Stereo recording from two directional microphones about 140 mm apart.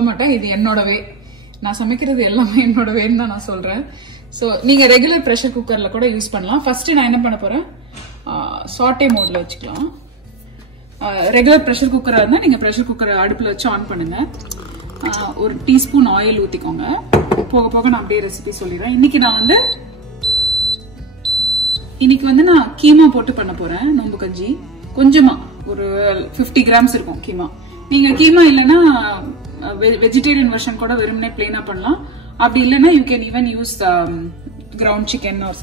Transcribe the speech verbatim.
மாட்டேன், இது என்னோடவே. நான் சமைக்கிறது எல்லாமே என்னோடவேன்னு தான் நான் சொல்றேன். சோ நீங்க ரெகுலர் பிரஷர் குக்கர்ல கூட யூஸ் பண்ணலாம். ஃபர்ஸ்ட் நான் என்ன பண்ண போறேன், சாட்டே மோட்ல வச்சுக்கலாம். ரெகுலர் பிரஷர் குக்கரா இருந்தா நீங்க பிரஷர் குக்கரை அடுப்புல வச்சு ஆன் பண்ணுங்க. ஒரு டீஸ்பூன் ஆயில் ஊத்திக்கோங்க. போக போக நான் அப்படியே ரெசிபி சொல்லிடுறேன். இன்னைக்கு நான் வந்து இன்னைக்கு வந்து நான் கீமா போட்டு பண்ண போறேன் நோம்பு கஞ்சி. கொஞ்சமா ஒரு பிப்டி கிராம்ஸ் இருக்கும் கீமா. நீங்க கீமா இல்லைன்னா வெஜிடேரியன் வெர்ஷன் கூட வெறுமனே பிளெயினா பண்ணலாம். அப்படி இல்லைன்னா you can even use ground chicken or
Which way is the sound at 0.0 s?
30° right (ahead or behind).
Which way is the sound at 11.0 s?
45° right (ahead or behind).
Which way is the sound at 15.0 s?
45° right (ahead or behind).